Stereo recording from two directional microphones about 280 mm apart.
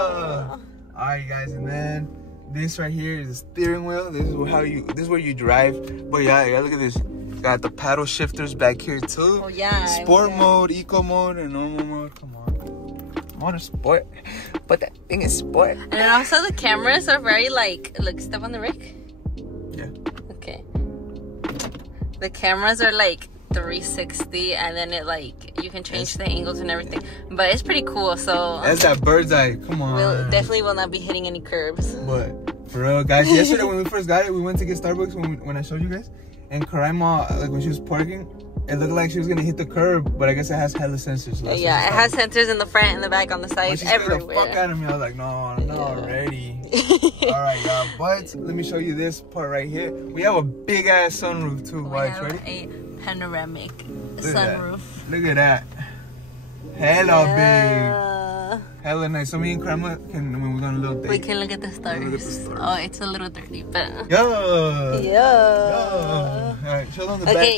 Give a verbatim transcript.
Uh, all right, guys, and then this right here is the steering wheel. This is how you. This is where you drive. But yeah, yeah, look at this. Got the paddle shifters back here too. Oh yeah. Sport yeah. mode, eco mode, and normal mode. Come on, motor sport. But that thing is sport. And also the cameras are very like. Look, step on the brake. Yeah. Okay. The cameras are like three sixty, and then it like you can change the angles and everything. But it's pretty cool. So that's that bird's eye. Come on. We'll definitely will not be hitting any curbs. But for real, guys. Yesterday when we first got it, we went to get Starbucks when we, when I showed you guys. And Karaima, like when she was parking, it looked like she was gonna hit the curb, but I guess it has hella sensors. So yeah, it has sensors in the front and the back, on the sides, everywhere. The fuck out of me. I was like, no, I'm not yeah. ready. All right, y'all. But let me show you this part right here. We have a big ass sunroof too. We Watch, have ready? A panoramic Look sunroof. At Look at that. Hella yeah. big. Hella nice. So me and Karaima can, I mean, we're gonna little date. We can look at the stars. Look at the stars. Oh, it's a little dirty, but. Yeah. Yeah. yeah. All right, show them the okay. back.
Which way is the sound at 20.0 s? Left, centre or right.
Centre.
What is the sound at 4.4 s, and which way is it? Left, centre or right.
Speech, left.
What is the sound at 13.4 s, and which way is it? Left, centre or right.
Speech, left.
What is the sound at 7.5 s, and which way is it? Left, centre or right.
A woman's voice, centre.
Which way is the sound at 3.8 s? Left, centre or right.
Left.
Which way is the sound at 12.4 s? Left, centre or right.
Centre.